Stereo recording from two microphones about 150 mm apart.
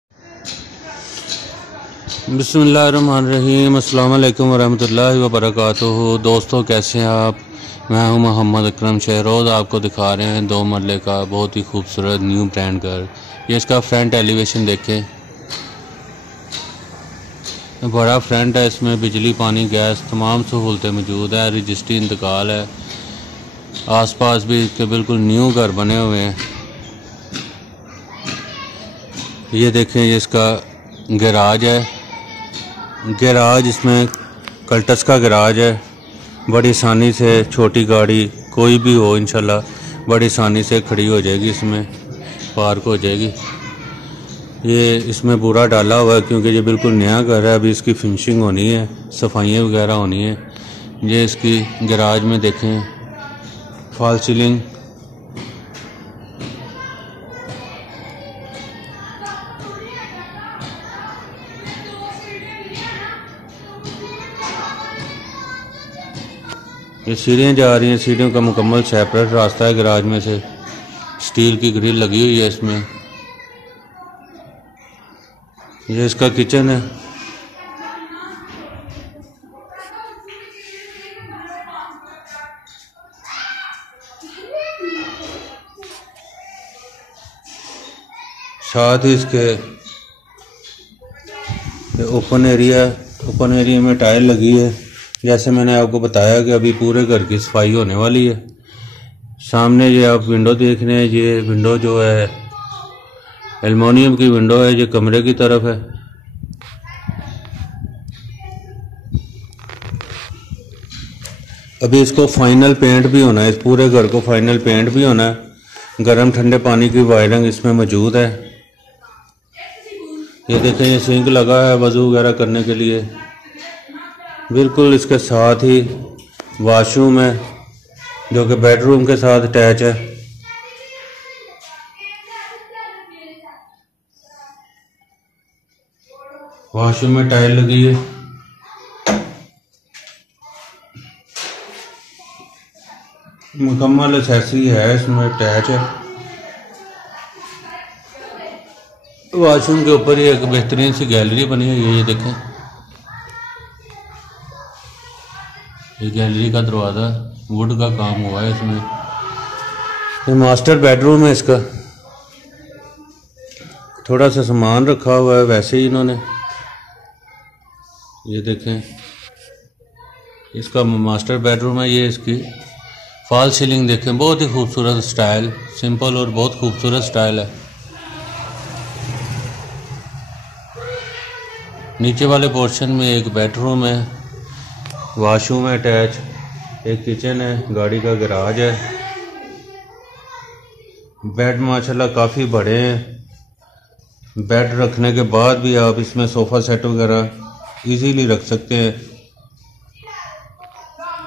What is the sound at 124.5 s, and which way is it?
A man's voice, 20° left (ahead or behind).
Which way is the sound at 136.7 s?
25° left (ahead or behind).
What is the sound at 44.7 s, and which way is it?
A man's voice, 25° left (ahead or behind).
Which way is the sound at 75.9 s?
10° left (ahead or behind).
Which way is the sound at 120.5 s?
20° left (ahead or behind).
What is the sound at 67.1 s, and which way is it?
A man's voice, 15° left (ahead or behind).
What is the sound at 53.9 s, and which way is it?
A man's voice, 15° left (ahead or behind).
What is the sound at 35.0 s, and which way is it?
A man's voice, 10° left (ahead or behind).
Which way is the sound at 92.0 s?
15° left (ahead or behind).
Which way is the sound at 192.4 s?
10° left (ahead or behind).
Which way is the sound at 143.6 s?
20° left (ahead or behind).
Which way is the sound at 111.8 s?
40° left (ahead or behind).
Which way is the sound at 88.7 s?
15° left (ahead or behind).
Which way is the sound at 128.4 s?
20° left (ahead or behind).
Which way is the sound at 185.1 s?
5° right (ahead or behind).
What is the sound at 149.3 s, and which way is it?
A man's voice, 20° left (ahead or behind).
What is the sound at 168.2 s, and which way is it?
A man's voice, 25° left (ahead or behind).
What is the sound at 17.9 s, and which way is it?
A man's voice, 25° left (ahead or behind).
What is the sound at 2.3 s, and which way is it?
A man's voice, 25° left (ahead or behind).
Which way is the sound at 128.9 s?
10° left (ahead or behind).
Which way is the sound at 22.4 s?
20° left (ahead or behind).